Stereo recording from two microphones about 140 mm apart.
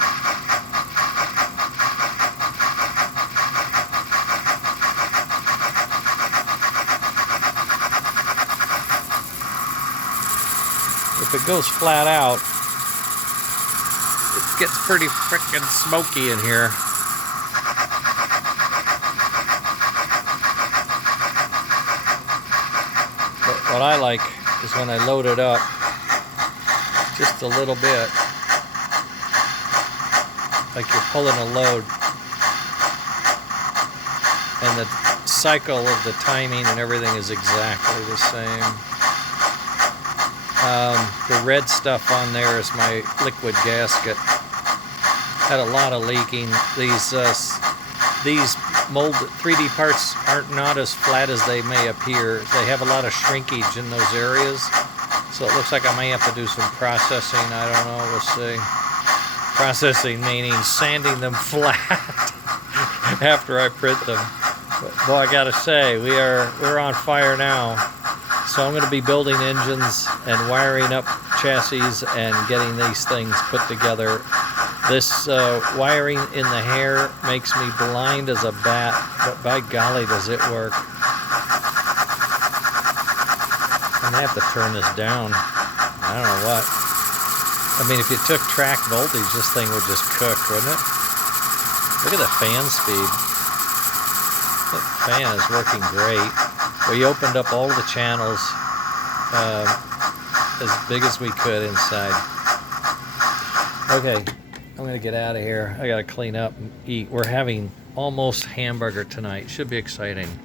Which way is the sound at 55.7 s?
Centre (ahead or behind).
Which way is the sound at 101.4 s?
Centre (ahead or behind).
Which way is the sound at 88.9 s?
20° left (ahead or behind).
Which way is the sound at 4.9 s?
90° left.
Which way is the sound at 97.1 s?
20° left (ahead or behind).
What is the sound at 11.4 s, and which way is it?
Speech, 5° right (ahead or behind).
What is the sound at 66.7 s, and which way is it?
Speech, 5° left (ahead or behind).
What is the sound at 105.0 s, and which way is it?
Filing, 30° left (ahead or behind).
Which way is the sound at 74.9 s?
5° left (ahead or behind).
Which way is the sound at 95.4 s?
20° left (ahead or behind).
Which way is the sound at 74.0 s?
15° left (ahead or behind).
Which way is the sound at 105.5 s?
10° left (ahead or behind).